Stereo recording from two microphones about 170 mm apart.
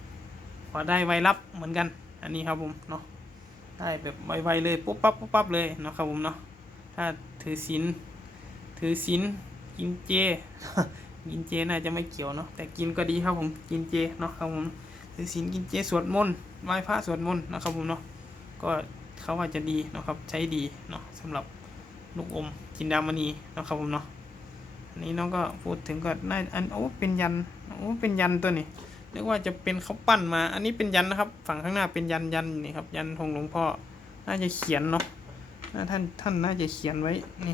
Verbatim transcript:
พอได้ไวรับเหมือนกันอันนี้ครับผมเนาะได้แบบไวๆเลยปุ๊บปั๊บปุ๊บปั๊บเลยนะครับผมเนาะถ้าถือศีลถือศีลกินเจ กินเจน่าจะไม่เกี่ยวเนาะแต่กินก็ดีครับผมกินเจเนาะครับผมถือศีลกินเจสวดมนต์ไหว้พระสวดมนต์นะครับผมเนาะก็เขาว่าจะดีนะครับใช้ดีเนาะสำหรับลูกอมจินดามณีนะครับผมเนาะอันนี้น้องก็พูดถึงก็น่าอันโอ้เป็นยันโอ้เป็นยันตัวนี้เรียกว่าจะเป็นเขาปั้นมาอันนี้เป็นยันนะครับฝั่งข้างหน้าเป็นยันยันนี่ครับยันของหลวงพ่อน่าจะเขียนเนาะท่านท่านน่าจะเขียนไว้นี่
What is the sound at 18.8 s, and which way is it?
Speech, 5° right (ahead or behind).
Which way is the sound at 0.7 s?
10° right (ahead or behind).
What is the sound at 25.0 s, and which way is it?
Speech, centre (ahead or behind).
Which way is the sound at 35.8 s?
25° left (ahead or behind).